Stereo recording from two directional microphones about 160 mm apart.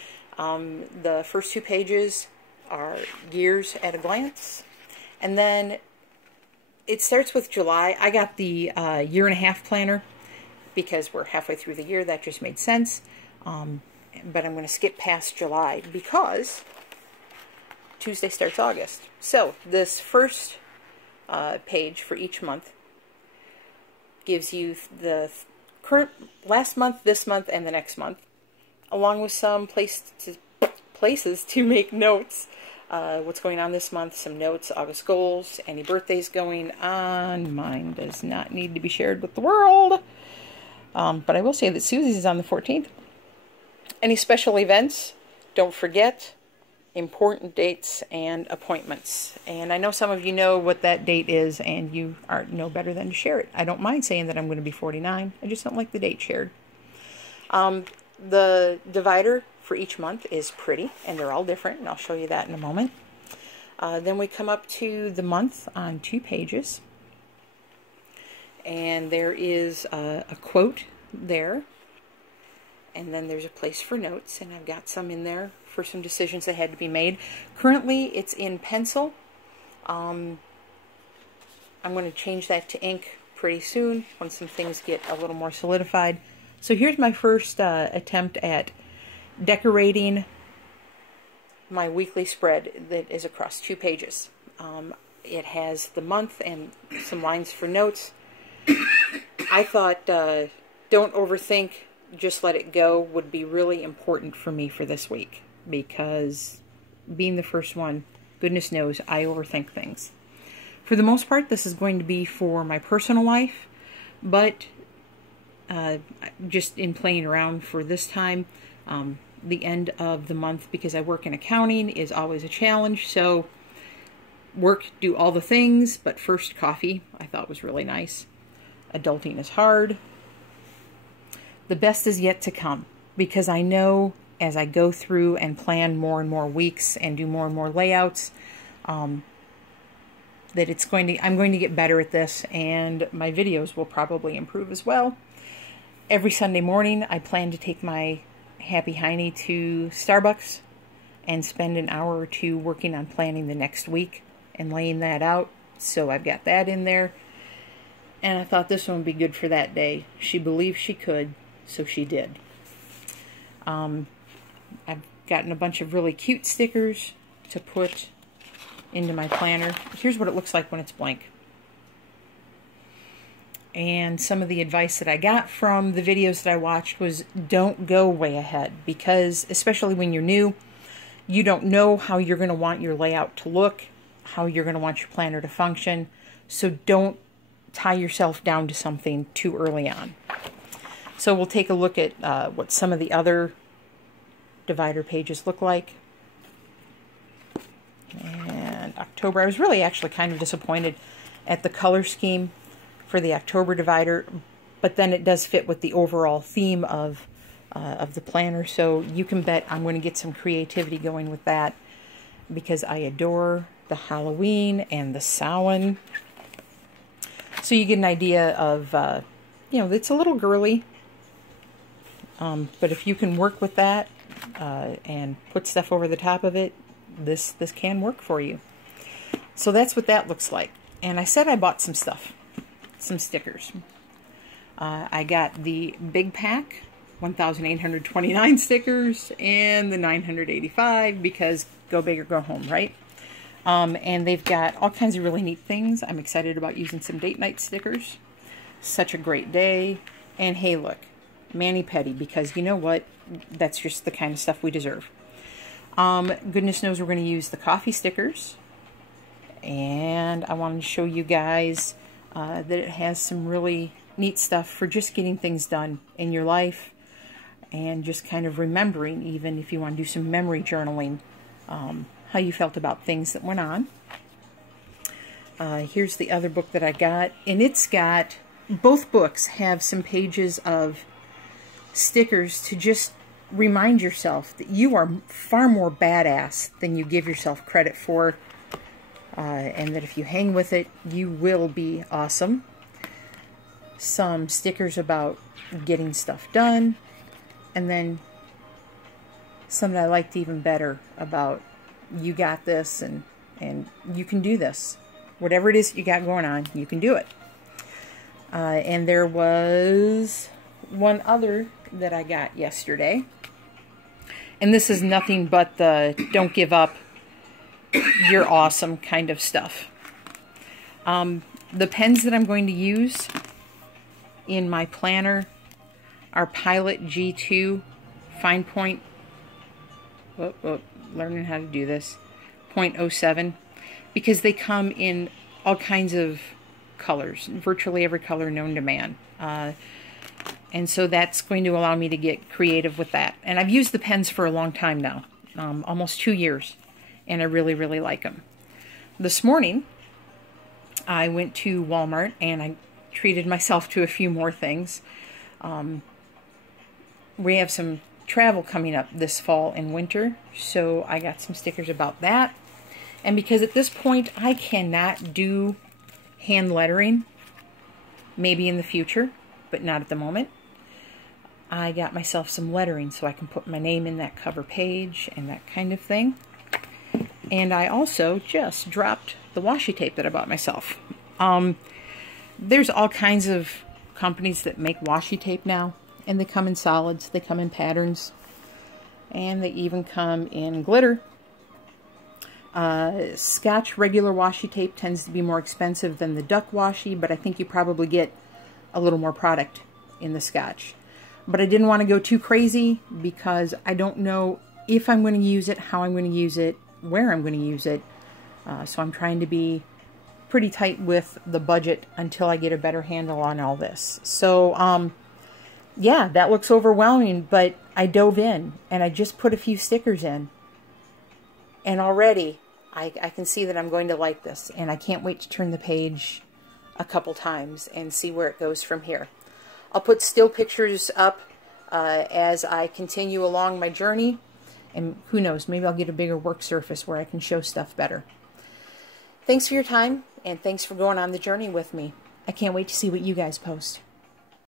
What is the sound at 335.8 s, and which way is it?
Speech, 30° left (ahead or behind).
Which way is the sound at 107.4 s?
20° left (ahead or behind).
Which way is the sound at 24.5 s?
25° left (ahead or behind).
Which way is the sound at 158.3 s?
25° left (ahead or behind).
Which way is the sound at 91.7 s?
30° left (ahead or behind).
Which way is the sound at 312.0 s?
40° left (ahead or behind).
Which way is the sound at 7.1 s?
35° left (ahead or behind).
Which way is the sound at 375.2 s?
30° left (ahead or behind).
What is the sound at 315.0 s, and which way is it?
Speech, centre (ahead or behind).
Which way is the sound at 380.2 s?
25° left (ahead or behind).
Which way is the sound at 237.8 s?
35° left (ahead or behind).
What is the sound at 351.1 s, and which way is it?
Speech, 10° left (ahead or behind).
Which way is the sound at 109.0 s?
25° left (ahead or behind).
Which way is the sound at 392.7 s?
15° left (ahead or behind).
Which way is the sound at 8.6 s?
35° left (ahead or behind).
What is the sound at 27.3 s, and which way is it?
Speech, 25° left (ahead or behind).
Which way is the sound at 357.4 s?
15° left (ahead or behind).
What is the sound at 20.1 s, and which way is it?
Speech, 30° left (ahead or behind).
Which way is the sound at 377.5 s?
20° left (ahead or behind).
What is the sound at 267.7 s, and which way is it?
A woman's voice, 25° left (ahead or behind).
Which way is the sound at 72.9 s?
25° left (ahead or behind).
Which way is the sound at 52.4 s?
30° left (ahead or behind).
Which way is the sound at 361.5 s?
30° left (ahead or behind).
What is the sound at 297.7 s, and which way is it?
Speech, 20° left (ahead or behind).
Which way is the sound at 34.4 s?
20° left (ahead or behind).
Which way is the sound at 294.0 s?
25° left (ahead or behind).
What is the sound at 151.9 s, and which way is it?
Speech, 35° left (ahead or behind).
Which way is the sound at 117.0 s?
30° left (ahead or behind).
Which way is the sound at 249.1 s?
20° left (ahead or behind).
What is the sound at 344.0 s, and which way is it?
A woman's voice, 5° left (ahead or behind).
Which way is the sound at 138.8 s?
35° left (ahead or behind).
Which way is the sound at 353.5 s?
15° left (ahead or behind).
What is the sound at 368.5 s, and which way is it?
Speech, 15° left (ahead or behind).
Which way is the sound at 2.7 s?
40° left (ahead or behind).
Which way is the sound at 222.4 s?
20° left (ahead or behind).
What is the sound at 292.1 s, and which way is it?
Speech, 20° left (ahead or behind).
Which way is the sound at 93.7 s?
30° left (ahead or behind).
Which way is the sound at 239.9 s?
30° left (ahead or behind).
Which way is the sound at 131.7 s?
25° left (ahead or behind).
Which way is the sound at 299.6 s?
25° left (ahead or behind).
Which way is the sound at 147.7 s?
85° left.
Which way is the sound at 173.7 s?
35° left (ahead or behind).